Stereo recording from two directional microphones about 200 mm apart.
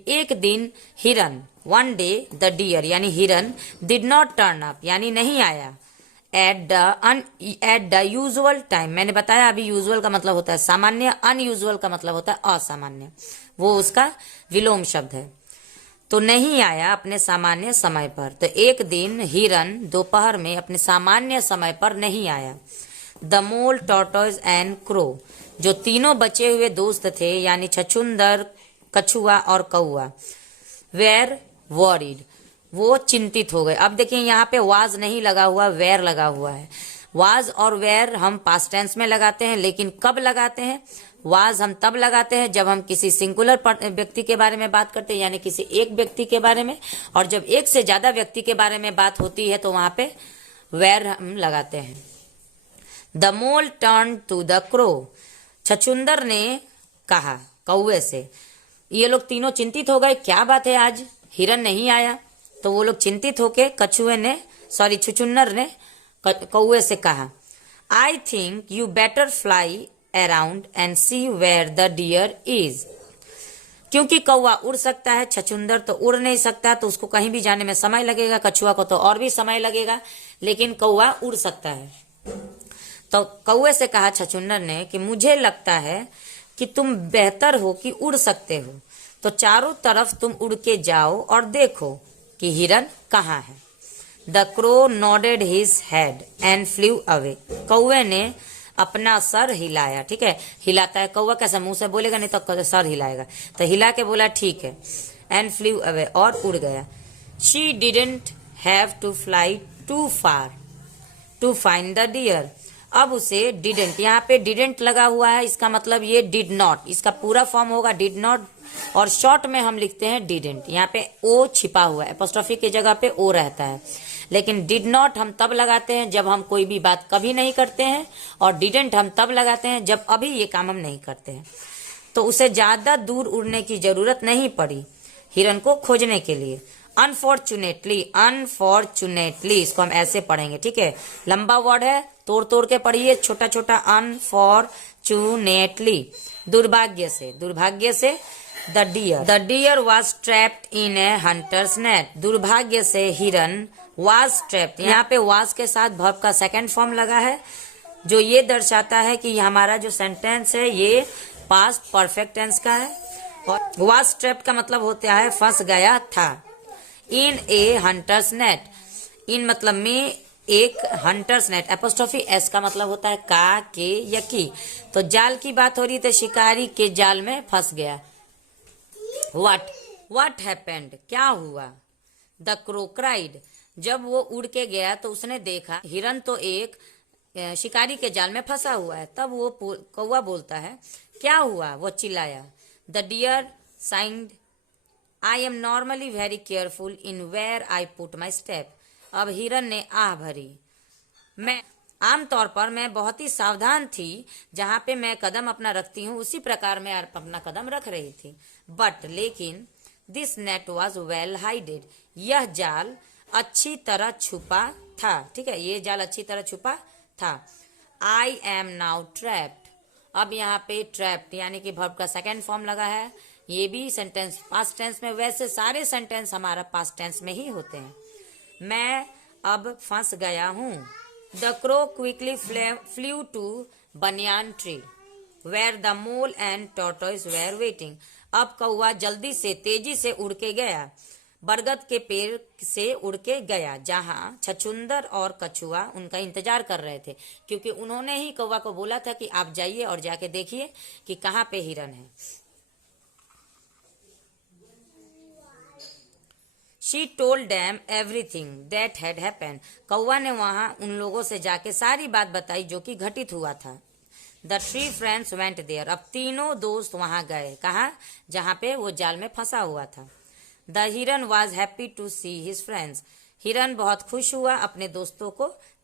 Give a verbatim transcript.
एक दिन हिरन, वन डे द डियर यानी हिरन डिड नॉट टर्न अप यानी नहीं आया at the at the usual time. मैंने बताया अभी यूजुअल का मतलब होता है सामान्य, अनयूजुअल का मतलब होता है असामान्य, वो उसका विलोम शब्द है। तो नहीं आया अपने सामान्य समय पर। तो एक दिन हिरन दोपहर में अपने सामान्य समय पर नहीं आया। The mole, tortoise and crow, जो तीनों बचे हुए दोस्त थे यानी छछूंदर, कछुआ और कौआ, वेर वॉरिड, वो चिंतित हो गए। अब देखिए यहाँ पे वाज नहीं लगा हुआ, वेर लगा हुआ है। वाज और वेर हम पास्ट टेंस में लगाते हैं, लेकिन कब लगाते हैं? वाज हम तब लगाते हैं जब हम किसी सिंगुलर व्यक्ति के बारे में बात करते हैं, यानी किसी एक व्यक्ति के बारे में, और जब एक से ज्यादा व्यक्ति के बारे में बात होती है तो वहां पे वेर हम लगाते हैं। The mole turn to the crow, छछूंदर ने कहा कौवे से। ये लोग तीनों चिंतित हो गए, क्या बात है आज हिरन नहीं आया? तो वो लोग चिंतित होके कछुए ने सॉरी छछूंदर ने कौवे से कहा, I think you better fly around and C where the dear is. क्योंकि कौवा उड़ सकता है, छछूंदर तो उड़ नहीं सकता, तो उसको कहीं भी जाने में समय लगेगा, कछुआ को तो और भी समय लगेगा, लेकिन कौवा उड़ सकता है। तो कौवे से कहा छछूंदर ने कि मुझे लगता है कि तुम बेहतर हो कि उड़ सकते हो, तो चारों तरफ तुम उड़ के जाओ और देखो कि हिरन कहाँ है। The crow nodded his head and flue away, कौवे ने अपना सर हिलाया। ठीक है, हिलाता है कौवा, कैसे मुंह से बोलेगा, नहीं तो सर हिलाएगा, तो हिला के बोला ठीक है, एंड फ्ल्यू अवे, और उड़ गया। She didn't have to fly to far to find the dear. अब उसे डिडेंट, यहाँ पे डिडेंट लगा हुआ है, इसका मतलब ये डिड नॉट, इसका पूरा फॉर्म होगा डिड नॉट, और शॉर्ट में हम लिखते हैं डिडेंट। यहाँ पे ओ छिपा हुआ है, एपोस्ट्रोफी की जगह पे ओ रहता है, लेकिन डिड नॉट हम तब लगाते हैं जब हम कोई भी बात कभी नहीं करते हैं, और डिडेंट हम तब लगाते हैं जब अभी ये काम हम नहीं करते हैं। तो उसे ज्यादा दूर उड़ने की जरूरत नहीं पड़ी हिरन को खोजने के लिए। अनफॉर्चुनेटली, अनफॉर्चुनेटली इसको हम ऐसे पढ़ेंगे, ठीक है, लंबा वर्ड है, तोड़ तोड़ के पढ़िए, छोटा छोटा। अनफॉर्चुनेटली, दुर्भाग्य से, दुर्भाग्य से। The dear, the dear was trapped in A hunters net, दुर्भाग्य से हिरन वॉज ट्रैप्ड, यहाँ पे वॉज के साथ वर्ब का सेकंड फॉर्म लगा है, जो ये दर्शाता है कि हमारा जो सेंटेंस है ये पास्ट परफेक्ट टेंस का है, और वॉज ट्रैप्ड का मतलब होता है फंस गया था। इन ए हंटर्स नेट, इन मतलब में एक, हंटर्स नेट, एपोस्ट्रोफी एस का मतलब होता है का, के या की, तो जाल की बात हो रही तो शिकारी के जाल में फंस गया। What? What happened? क्या हुआ? The crow cried. जब वो उड़ के गया तो उसने देखा हिरन तो एक शिकारी के जाल में फंसा हुआ है। तब वो कौवा बोलता है क्या हुआ? वो चिल्लाया। The deer sighed, I am normally very careful in where I put my step. अब हिरन ने आह भरी, मैं आमतौर पर मैं बहुत ही सावधान थी जहाँ पे मैं कदम अपना रखती हूँ उसी प्रकार मैं अपना कदम रख रही थी। बट लेकिन दिस नेट वॉज वेल हाइडेड, यह जाल अच्छी तरह छुपा था। ठीक है, ये जाल अच्छी तरह छुपा था। आई एम नाउ ट्रैप्ड, अब यहाँ पे ट्रैप्ड यानी कि वर्ब का सेकेंड फॉर्म लगा है। ये भी सेंटेंस पास्ट टेंस में, वैसे सारे सेंटेंस हमारा पास्ट टेंस में ही होते हैं। मैं अब फंस गया हूँ। The crow quickly flew to banyan tree where the mole and tortoise were waiting. अब कौवा जल्दी से तेजी से उड़ के गया, बरगद के पेड़ से उड़ के गया जहाँ छछूंदर और कछुआ उनका इंतजार कर रहे थे, क्योंकि उन्होंने ही कौवा को बोला था कि आप जाइए और जाके देखिए कि कहाँ पे हिरन है। She told them everything that had happened. कौवा ने वहां उन लोगों से जाके सारी बात बताई जो कि घटित हुआ था। The three friends went there. अब तीनों दोस्त वहां गए, कहा जहाँ पे वो जाल में फंसा हुआ था। The heron was happy to see his friends. हिरन बहुत खुश हुआ अपने दोस्तों को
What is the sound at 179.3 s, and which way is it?
A woman's voice, 40° right (ahead or behind).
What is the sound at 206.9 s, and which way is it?
Speech, 35° right (ahead or behind).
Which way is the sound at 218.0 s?
40° right (ahead or behind).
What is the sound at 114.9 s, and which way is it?
Speech, 40° right (ahead or behind).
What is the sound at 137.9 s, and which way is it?
A woman's voice, 40° right (ahead or behind).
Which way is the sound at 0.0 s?
40° right (ahead or behind).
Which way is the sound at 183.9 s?
45° right (ahead or behind).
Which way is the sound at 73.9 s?
45° right (ahead or behind).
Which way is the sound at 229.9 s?
45° right (ahead or behind).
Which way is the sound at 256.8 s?
45° right (ahead or behind).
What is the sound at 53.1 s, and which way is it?
A woman's voice, 45° right (ahead or behind).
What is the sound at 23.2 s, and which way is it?
A woman's voice, 50° right (ahead or behind).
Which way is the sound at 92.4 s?
45° right (ahead or behind).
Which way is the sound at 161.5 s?
40° right (ahead or behind).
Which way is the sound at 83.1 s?
45° right (ahead or behind).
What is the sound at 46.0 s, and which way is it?
A woman's voice, 30° right (ahead or behind).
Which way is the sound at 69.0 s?
45° right (ahead or behind).